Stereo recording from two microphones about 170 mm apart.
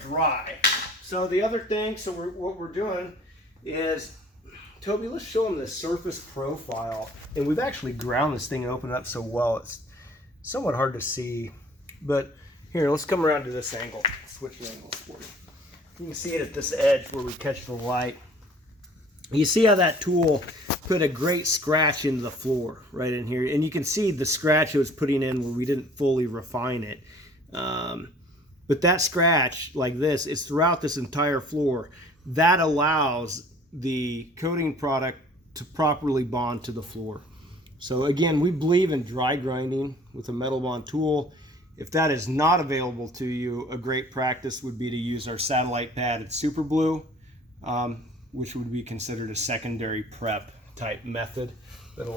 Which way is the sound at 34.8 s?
20° right (ahead or behind).